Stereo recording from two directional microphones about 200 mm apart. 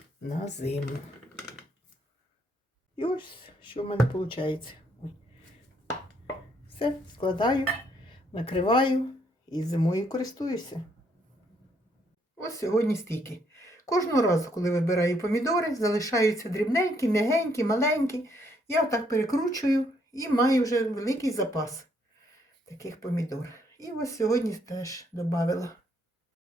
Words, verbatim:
на зиму. І ось, що в мене виходить. Все, складаю, накриваю і зимою користуюся. Ось сьогодні стільки. Кожного разу, коли вибираю помідори, залишаються дрібненькі, м'ягенькі, маленькі. Я отак перекручую і маю вже великий запас таких помідор. І ось сьогодні теж додавала.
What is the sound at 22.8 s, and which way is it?
Speech, 15° left (ahead or behind).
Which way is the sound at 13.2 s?
15° left (ahead or behind).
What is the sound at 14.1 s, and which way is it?
Speech, 15° left (ahead or behind).